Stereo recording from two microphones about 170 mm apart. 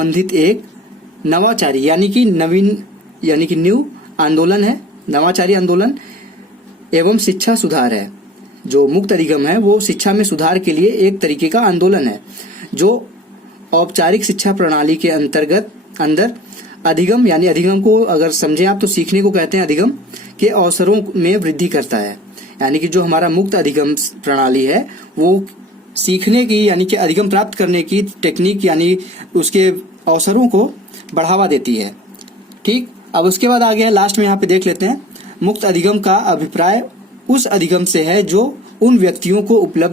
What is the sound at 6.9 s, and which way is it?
A man's voice, 55° right (ahead or behind).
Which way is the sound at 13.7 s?
55° right (ahead or behind).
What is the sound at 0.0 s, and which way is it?
Speech, 50° right (ahead or behind).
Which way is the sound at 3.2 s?
55° right (ahead or behind).